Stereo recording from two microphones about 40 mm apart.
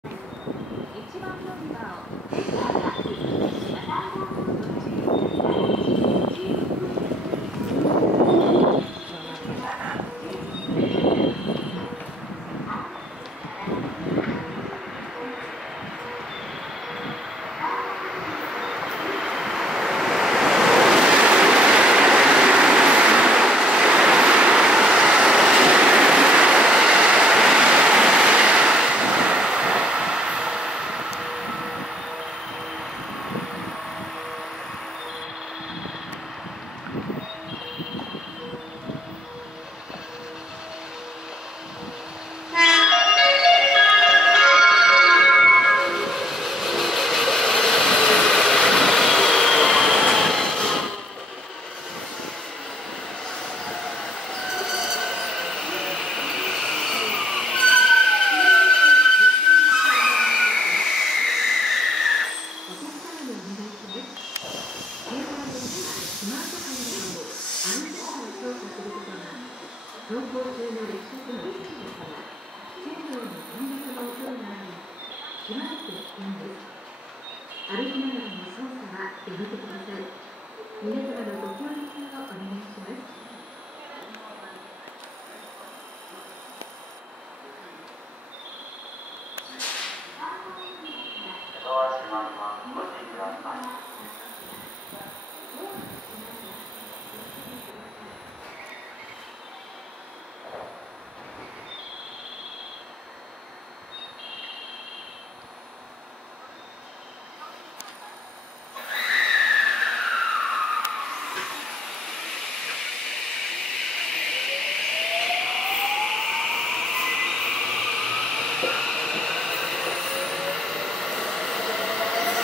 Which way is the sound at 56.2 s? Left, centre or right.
Centre.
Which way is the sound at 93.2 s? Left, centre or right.
Centre.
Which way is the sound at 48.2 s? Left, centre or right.
Centre.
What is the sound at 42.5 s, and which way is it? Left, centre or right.
Music, centre.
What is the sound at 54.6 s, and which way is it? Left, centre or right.
Train, centre.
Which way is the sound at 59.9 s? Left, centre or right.
Centre.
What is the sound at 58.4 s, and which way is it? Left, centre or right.
Emergency vehicle, centre.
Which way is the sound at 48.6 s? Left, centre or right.
Centre.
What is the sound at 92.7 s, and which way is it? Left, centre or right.
Music, centre.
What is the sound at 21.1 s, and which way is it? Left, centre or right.
Vehicle, right.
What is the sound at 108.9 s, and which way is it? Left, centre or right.
Vehicle, centre.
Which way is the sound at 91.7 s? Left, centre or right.
Right.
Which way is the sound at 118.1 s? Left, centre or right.
Centre.